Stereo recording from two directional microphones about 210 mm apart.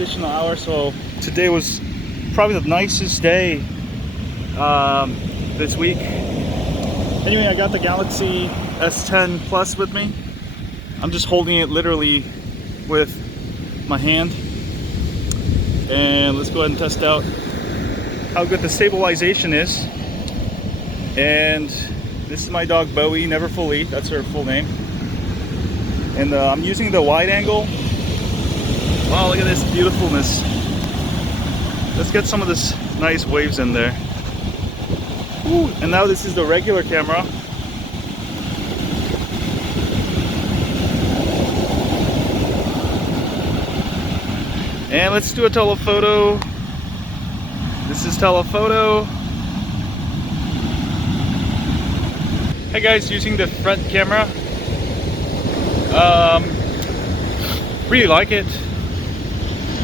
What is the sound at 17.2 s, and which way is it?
Waves, 55° left (ahead or behind).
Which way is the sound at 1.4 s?
10° right (ahead or behind).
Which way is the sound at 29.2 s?
5° right (ahead or behind).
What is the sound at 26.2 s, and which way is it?
Speech, 15° right (ahead or behind).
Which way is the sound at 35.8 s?
10° right (ahead or behind).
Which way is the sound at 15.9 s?
25° right (ahead or behind).